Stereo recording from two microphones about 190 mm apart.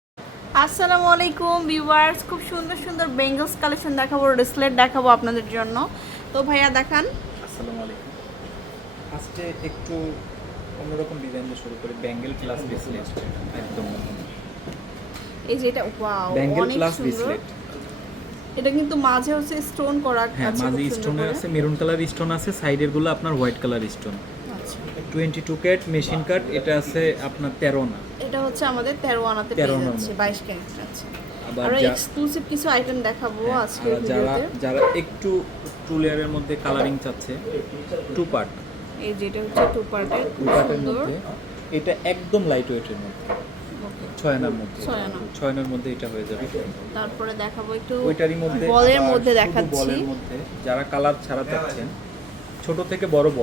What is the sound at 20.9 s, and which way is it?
Speech, centre (ahead or behind).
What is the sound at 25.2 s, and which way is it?
Speech, 5° right (ahead or behind).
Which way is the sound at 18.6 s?
20° right (ahead or behind).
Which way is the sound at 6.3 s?
45° right (ahead or behind).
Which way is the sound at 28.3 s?
20° right (ahead or behind).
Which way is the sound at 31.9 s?
25° right (ahead or behind).